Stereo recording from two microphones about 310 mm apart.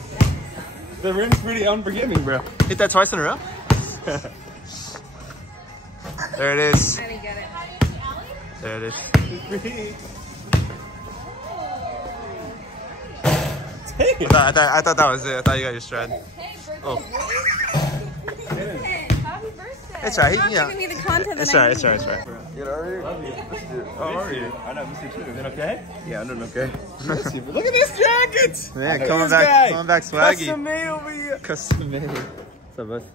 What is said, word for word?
The rim's pretty unforgiving, bro. Hit that twice in a row? There it is. I didn't get it. There it is. I thought, I, thought, I thought that was it. I thought you got your stride. Oh. Hey, happy birthday. It's alright. You're not giving me the content that I need. It's alright, it's alright, it's alright. Good, how are you? Love you. Miss you. How are you? I know, miss you too. Is it okay? Yeah, I'm doing okay. Miss you. Look at this jacket! Man, coming back, coming back swaggy. Custom made over here. Custom made. What's up, bud?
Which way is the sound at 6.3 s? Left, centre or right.
Centre.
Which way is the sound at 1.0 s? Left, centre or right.
Centre.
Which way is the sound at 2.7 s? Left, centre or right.
Centre.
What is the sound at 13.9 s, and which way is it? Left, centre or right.
Music, centre.